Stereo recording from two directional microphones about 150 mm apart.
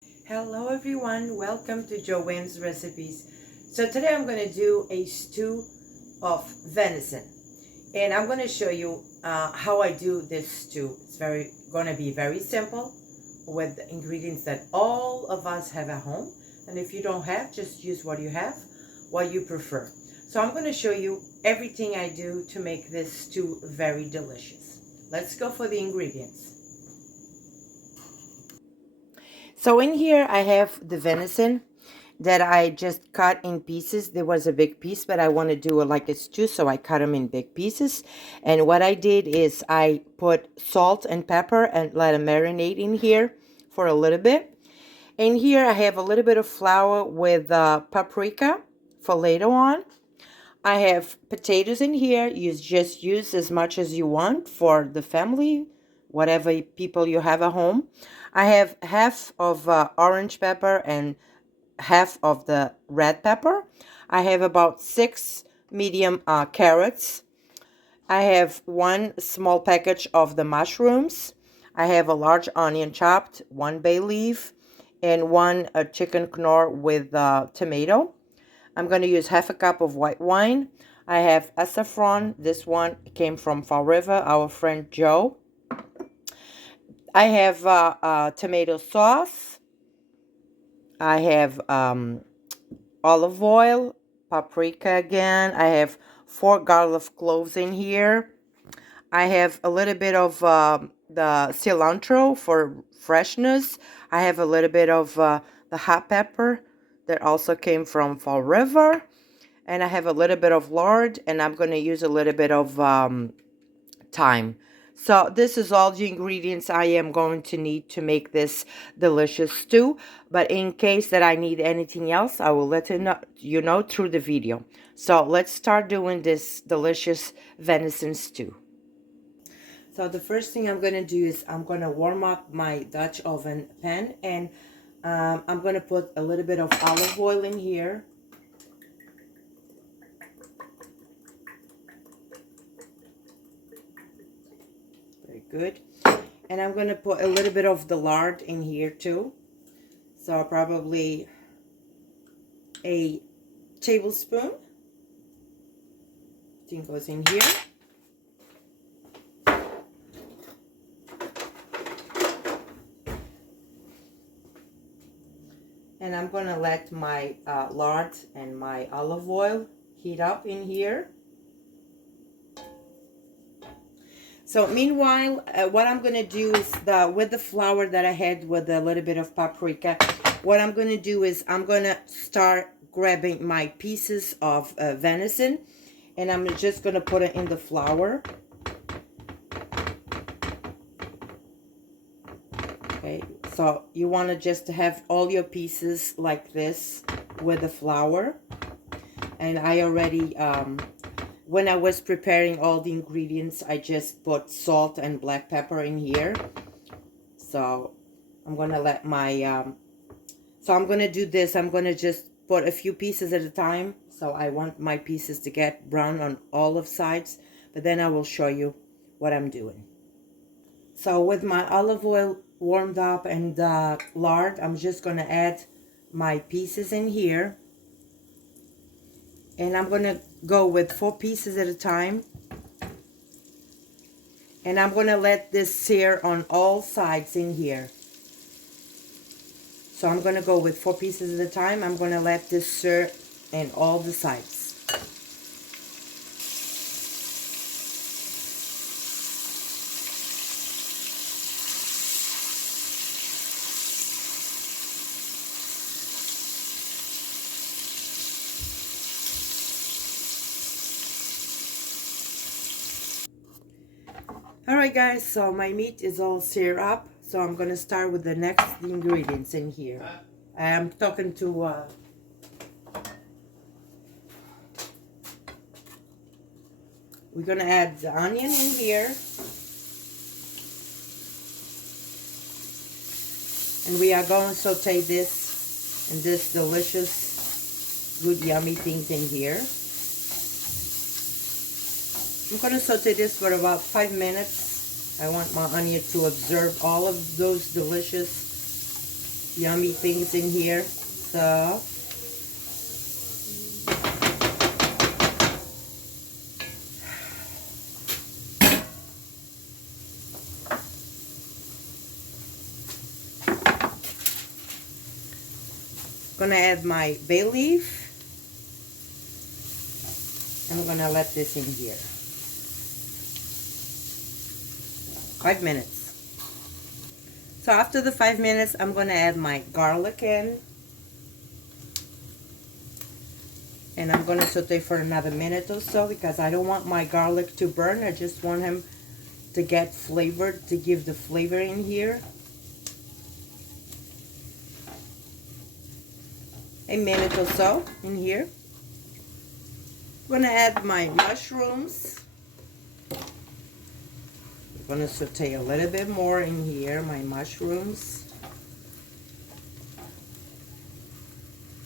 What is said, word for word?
Hello everyone, welcome to Joanne's Recipes. So today I'm going to do a stew of venison, and I'm going to show you uh, how I do this stew. It's very going to be very simple with the ingredients that all of us have at home, and if you don't have, just use what you have, what you prefer. So I'm going to show you everything I do to make this stew very delicious. Let's go for the ingredients. So in here I have the venison that I just cut in pieces. There was a big piece, but I want to do it like a stew, so I cut them in big pieces. And what I did is I put salt and pepper and let it marinate in here for a little bit. And here I have a little bit of flour with uh, paprika for later on. I have potatoes in here. You just use as much as you want for the family, whatever people you have at home. I have half of uh, orange pepper and half of the red pepper. I have about six medium uh, carrots. I have one small package of the mushrooms. I have a large onion chopped, one bay leaf, and one uh, chicken knorr with uh, tomato. I'm going to use half a cup of white wine. I have saffron. This one came from Fall River, our friend Joe. I have uh, uh, tomato sauce. I have um, olive oil, paprika again. I have four garlic cloves in here. I have a little bit of uh, the cilantro for freshness. I have a little bit of uh, the hot pepper that also came from Fall River. And I have a little bit of lard, and I'm going to use a little bit of um, thyme. So this is all the ingredients I am going to need to make this delicious stew. But in case that I need anything else, I will let you know through the video. So let's start doing this delicious venison stew. So the first thing I'm going to do is I'm going to warm up my Dutch oven pan. And um, I'm going to put a little bit of olive oil in here. Good. And I'm going to put a little bit of the lard in here too. So probably a tablespoon. I think goes in here. And I'm going to let my uh, lard and my olive oil heat up in here. So meanwhile, uh, what I'm going to do is, the with the flour that I had with a little bit of paprika, what I'm going to do is I'm going to start grabbing my pieces of uh, venison, and I'm just going to put it in the flour. Okay, so you want to just have all your pieces like this with the flour. And I already, um, when I was preparing all the ingredients, I just put salt and black pepper in here. So I'm going to let my, um, so I'm going to do this. I'm going to just put a few pieces at a time. So I want my pieces to get brown on all of sides, but then I will show you what I'm doing. So with my olive oil warmed up and uh, lard, I'm just going to add my pieces in here. And I'm going to go with four pieces at a time. And I'm going to let this sear on all sides in here. So I'm going to go with four pieces at a time. I'm going to let this sear in all the sides. Alright guys, so my meat is all seared up, so I'm going to start with the next ingredients in here. I'm talking to uh, we're going to add the onion in here, and we are going to saute this and this delicious, good, yummy things in here. I'm going to saute this for about five minutes. I want my onion to absorb all of those delicious, yummy things in here. So, I'm going to add my bay leaf. I'm going to let this in here. Five minutes. So after the five minutes, I'm going to add my garlic in. And I'm going to saute for another minute or so because I don't want my garlic to burn. I just want him to get flavored, to give the flavor in here. A minute or so in here. I'm going to add my mushrooms. I'm going to saute a little bit more in here, my mushrooms.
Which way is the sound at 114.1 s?
Centre (ahead or behind).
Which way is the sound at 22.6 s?
Centre (ahead or behind).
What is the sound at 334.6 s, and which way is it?
Speech, 90° left.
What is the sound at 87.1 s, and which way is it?
Speech, 5° left (ahead or behind).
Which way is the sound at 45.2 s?
Centre (ahead or behind).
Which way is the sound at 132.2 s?
80° left.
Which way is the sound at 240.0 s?
90° left.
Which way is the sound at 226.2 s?
90° left.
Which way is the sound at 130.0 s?
75° left (ahead or behind).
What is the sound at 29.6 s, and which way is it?
Speech, 5° right (ahead or behind).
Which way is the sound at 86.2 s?
5° left (ahead or behind).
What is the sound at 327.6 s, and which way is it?
Speech, 90° left.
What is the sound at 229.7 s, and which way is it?
Speech, 90° left.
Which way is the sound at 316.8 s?
90° left.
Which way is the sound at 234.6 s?
90° left.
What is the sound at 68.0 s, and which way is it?
Speech, centre (ahead or behind).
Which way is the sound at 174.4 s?
80° left.